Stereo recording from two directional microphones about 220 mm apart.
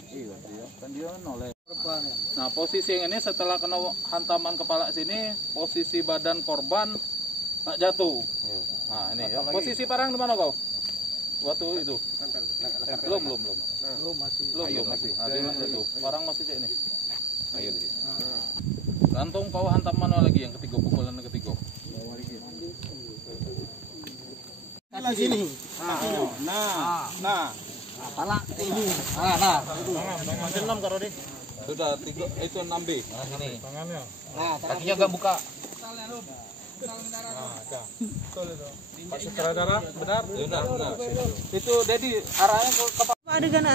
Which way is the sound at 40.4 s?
25° right (ahead or behind).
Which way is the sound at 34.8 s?
Centre (ahead or behind).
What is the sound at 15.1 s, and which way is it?
Speech, 10° left (ahead or behind).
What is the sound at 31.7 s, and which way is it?
Speech, 20° right (ahead or behind).